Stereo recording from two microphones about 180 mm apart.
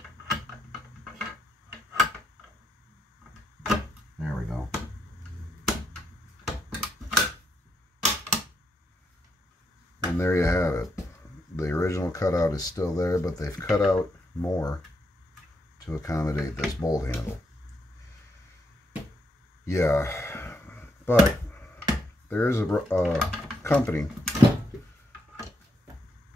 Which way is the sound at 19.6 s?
15° left (ahead or behind).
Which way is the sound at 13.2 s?
20° left (ahead or behind).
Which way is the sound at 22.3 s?
10° left (ahead or behind).